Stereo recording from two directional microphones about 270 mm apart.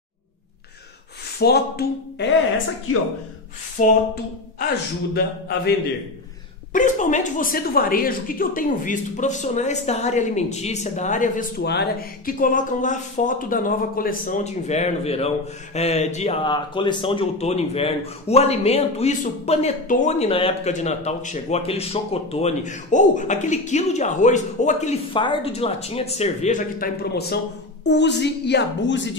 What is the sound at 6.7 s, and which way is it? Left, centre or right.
Speech, left.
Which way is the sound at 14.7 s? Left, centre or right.
Left.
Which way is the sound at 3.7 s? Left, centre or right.
Left.